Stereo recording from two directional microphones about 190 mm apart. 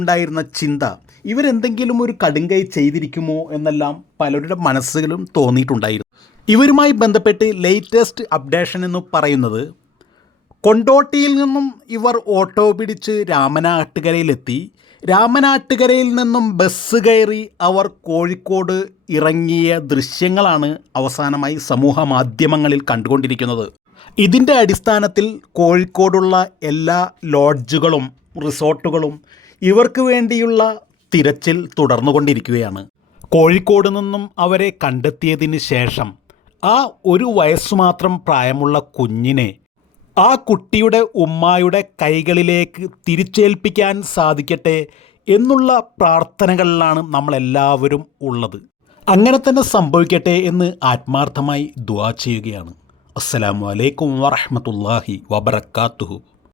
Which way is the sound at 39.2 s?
45° left (ahead or behind).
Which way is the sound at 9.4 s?
30° left (ahead or behind).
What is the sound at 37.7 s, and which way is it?
Speech, 40° left (ahead or behind).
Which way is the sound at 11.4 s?
10° left (ahead or behind).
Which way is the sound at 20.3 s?
35° left (ahead or behind).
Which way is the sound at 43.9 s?
25° left (ahead or behind).